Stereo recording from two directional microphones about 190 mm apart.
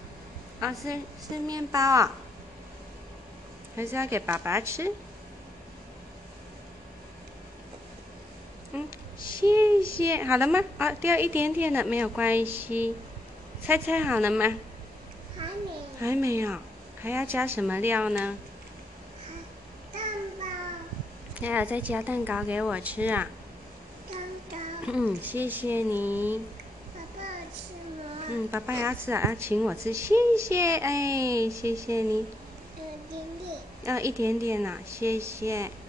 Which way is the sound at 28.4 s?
10° right (ahead or behind).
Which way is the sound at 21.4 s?
10° right (ahead or behind).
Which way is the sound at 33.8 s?
15° right (ahead or behind).